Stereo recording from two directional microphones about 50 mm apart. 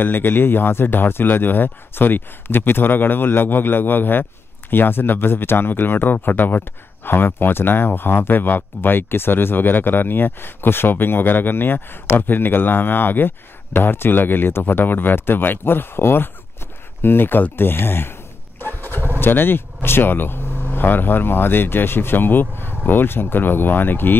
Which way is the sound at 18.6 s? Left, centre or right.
Left.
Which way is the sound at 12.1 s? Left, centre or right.
Left.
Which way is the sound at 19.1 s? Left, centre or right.
Left.